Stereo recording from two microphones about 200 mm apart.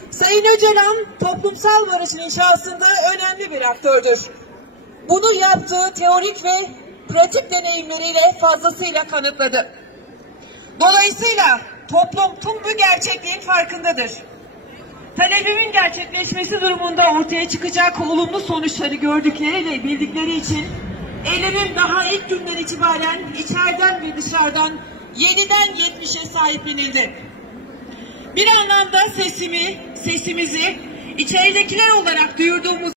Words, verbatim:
Sayın Öcalan toplumsal barışın inşasında önemli bir aktördür. Bunu yaptığı teorik ve pratik deneyimleriyle fazlasıyla kanıtladı. Dolayısıyla toplum tüm bu gerçekliğin farkındadır. Talebimin gerçekleşmesi durumunda ortaya çıkacak olumlu sonuçları gördükleri ve bildikleri için eylemim daha ilk günden itibaren içeriden ve dışarıdan yeniden yetmişe sahiplenildi. Bir anlamda sesimi, sesimizi içeridekiler olarak duyurduğumuz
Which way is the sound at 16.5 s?
10° right (ahead or behind).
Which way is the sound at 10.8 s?
20° right (ahead or behind).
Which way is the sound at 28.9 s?
35° right (ahead or behind).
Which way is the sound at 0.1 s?
45° right (ahead or behind).